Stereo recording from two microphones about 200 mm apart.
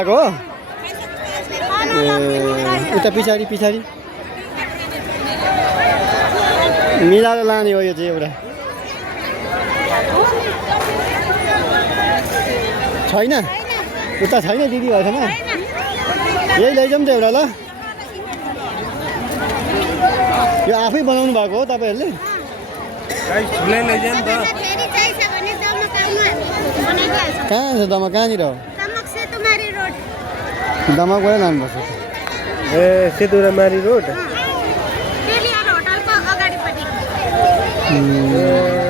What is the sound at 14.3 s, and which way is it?
Speech, 35° right (ahead or behind).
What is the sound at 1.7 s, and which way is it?
Speech, 10° right (ahead or behind).